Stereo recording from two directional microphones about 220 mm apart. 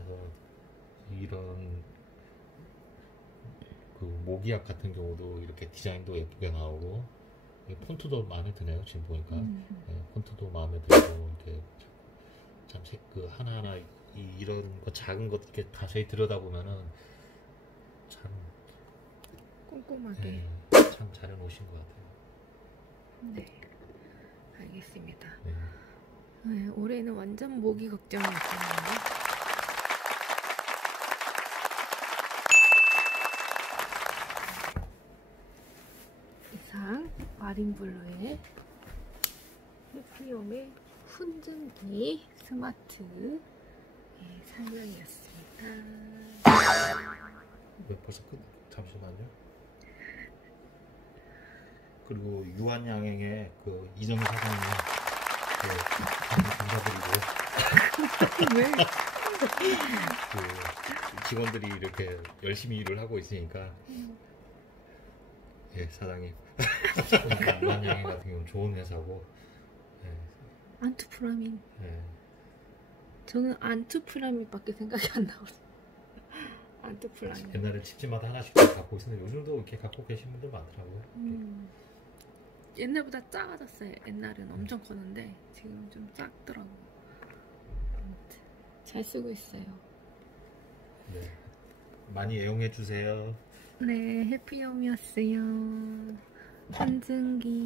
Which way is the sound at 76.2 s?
35° right (ahead or behind).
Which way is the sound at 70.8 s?
50° right (ahead or behind).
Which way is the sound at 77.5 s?
40° left (ahead or behind).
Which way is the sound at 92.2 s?
40° left (ahead or behind).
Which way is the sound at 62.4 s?
40° left (ahead or behind).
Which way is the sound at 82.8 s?
50° right (ahead or behind).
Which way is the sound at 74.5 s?
15° right (ahead or behind).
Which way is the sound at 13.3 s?
35° left (ahead or behind).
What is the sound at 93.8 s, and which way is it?
A woman's voice, 50° right (ahead or behind).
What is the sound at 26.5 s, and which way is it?
Speech, 50° right (ahead or behind).